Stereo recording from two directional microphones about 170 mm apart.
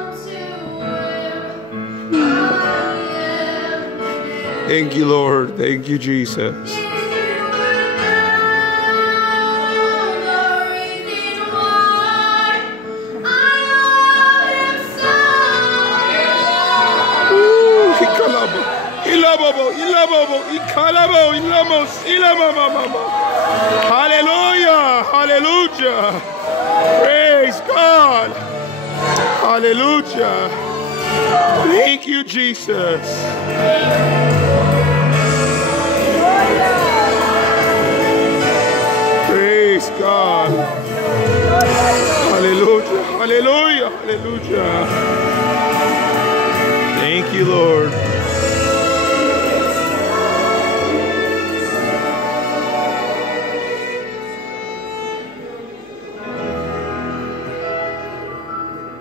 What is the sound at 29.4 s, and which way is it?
A man's voice, 35° left (ahead or behind).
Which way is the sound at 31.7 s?
30° left (ahead or behind).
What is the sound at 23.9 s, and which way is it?
A man's voice, 35° left (ahead or behind).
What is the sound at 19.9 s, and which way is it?
Chatter, 40° left (ahead or behind).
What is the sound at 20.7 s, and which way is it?
A man's voice, 35° left (ahead or behind).